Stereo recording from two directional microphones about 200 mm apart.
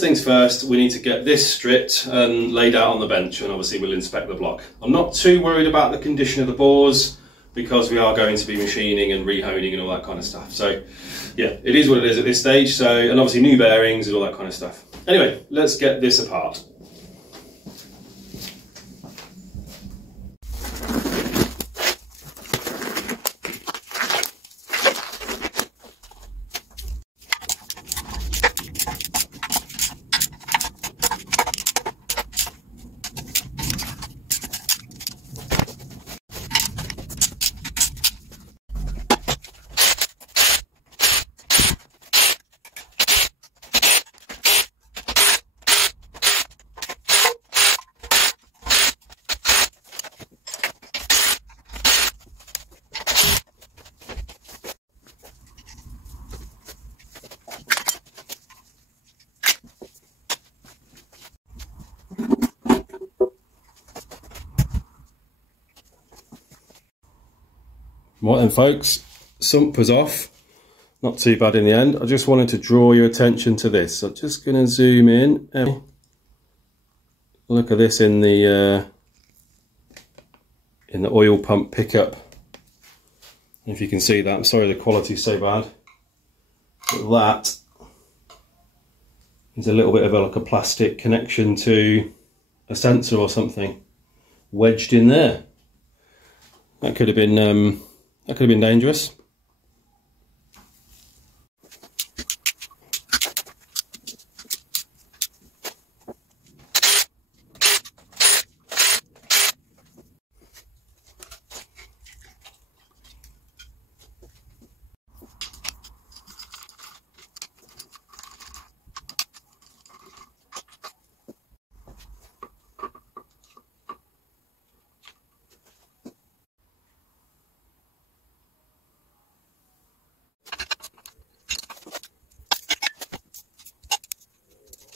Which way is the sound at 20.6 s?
15° left (ahead or behind).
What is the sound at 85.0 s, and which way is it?
Speech, 30° left (ahead or behind).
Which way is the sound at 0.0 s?
Centre (ahead or behind).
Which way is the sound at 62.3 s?
Centre (ahead or behind).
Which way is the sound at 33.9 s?
Centre (ahead or behind).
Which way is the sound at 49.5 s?
Centre (ahead or behind).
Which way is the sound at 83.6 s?
45° left (ahead or behind).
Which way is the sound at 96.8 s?
35° left (ahead or behind).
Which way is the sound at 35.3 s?
30° left (ahead or behind).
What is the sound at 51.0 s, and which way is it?
Rub, 15° left (ahead or behind).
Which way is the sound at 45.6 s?
Centre (ahead or behind).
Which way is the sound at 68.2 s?
25° left (ahead or behind).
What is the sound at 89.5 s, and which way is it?
Speech, 30° left (ahead or behind).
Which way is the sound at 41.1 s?
30° left (ahead or behind).